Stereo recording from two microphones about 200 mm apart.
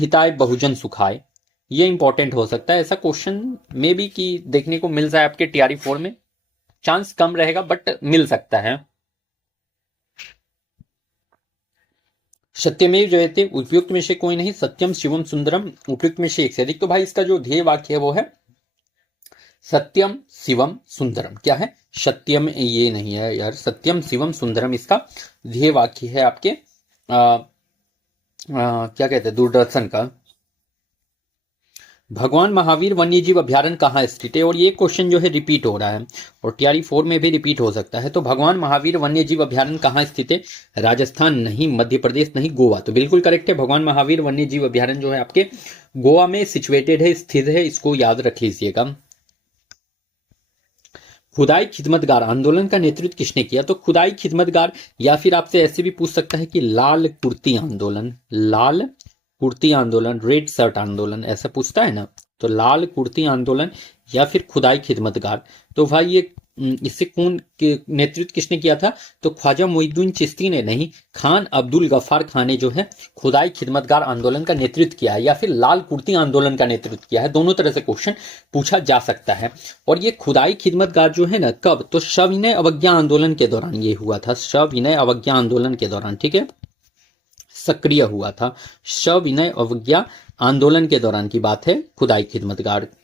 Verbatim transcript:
हिताय बहुजन सुखाय, ये इंपॉर्टेंट हो सकता है। ऐसा क्वेश्चन मे बी कि देखने को मिल जाए आपके टीआरई फोर में, चांस कम रहेगा बट मिल सकता है। सत्यमेव जयते, उपयुक्त में से कोई नहीं, सत्यम शिवम सुंदरम, उपयुक्त में से एक से अधिक। तो भाई इसका जो ध्येय वाक्य है वो है सत्यम शिवम सुंदरम। क्या है? सत्यम, ये नहीं है यार, सत्यम शिवम सुंदरम इसका ध्येय वाक्य है आपके आ, आ, क्या कहते हैं दूरदर्शन का। भगवान महावीर वन्यजीव अभ्यारण्य कहाँ स्थित है? और ये क्वेश्चन जो है रिपीट हो रहा है और टीआरई फोर में भी रिपीट हो सकता है। तो भगवान महावीर वन्यजीव अभ्यारण्य कहाँ स्थित है? राजस्थान नहीं, मध्य प्रदेश नहीं, गोवा। तो बिल्कुल करेक्ट है, भगवान महावीर वन्यजीव अभ्यारण्य जो है आपके गोवा में सिचुएटेड है, स्थित है, इसको याद रख लीजिएगा। खुदाई खिदमतगार आंदोलन का नेतृत्व किसने किया? तो खुदाई खिदमतगार, या फिर आपसे ऐसे भी पूछ सकता है कि लाल कुर्ती आंदोलन, लाल कुर्ती आंदोलन, रेड शर्ट आंदोलन, ऐसा पूछता है ना। तो लाल कुर्ती आंदोलन या फिर खुदाई खिदमतगार। तो भाई ये इससे कौन नेतृत्व किसने किया था? तो ख्वाजा मोइनुद्दीन चिश्ती ने नहीं, खान अब्दुल गफ्फार खान ने जो है खुदाई खिदमतगार आंदोलन का नेतृत्व किया है या फिर लाल कुर्ती आंदोलन का नेतृत्व किया है। दोनों तरह से क्वेश्चन पूछा जा सकता है। और ये खुदाई खिदमतगार जो है ना, कब? तो सविनय अवज्ञा आंदोलन के दौरान ये हुआ था, सविनय अवज्ञा आंदोलन के दौरान, ठीक है, सक्रिय हुआ था। सविनय अवज्ञा आंदोलन के दौरान की बात है खुदाई खिदमतगार।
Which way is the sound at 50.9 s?
30° left (ahead or behind).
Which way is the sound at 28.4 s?
15° left (ahead or behind).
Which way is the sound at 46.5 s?
45° left (ahead or behind).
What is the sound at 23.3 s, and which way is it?
Speech, 20° left (ahead or behind).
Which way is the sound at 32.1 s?
25° left (ahead or behind).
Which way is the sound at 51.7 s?
30° left (ahead or behind).